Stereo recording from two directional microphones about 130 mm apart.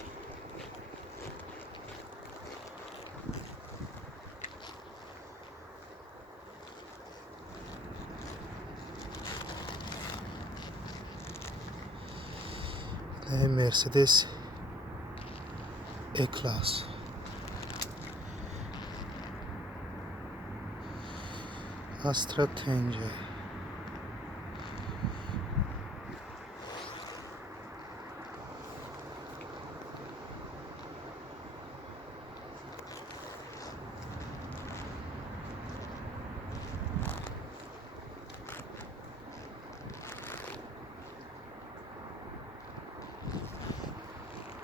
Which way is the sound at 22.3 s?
35° right (ahead or behind).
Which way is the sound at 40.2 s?
15° left (ahead or behind).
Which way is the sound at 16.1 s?
40° right (ahead or behind).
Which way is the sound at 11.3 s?
20° left (ahead or behind).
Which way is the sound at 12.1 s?
45° right (ahead or behind).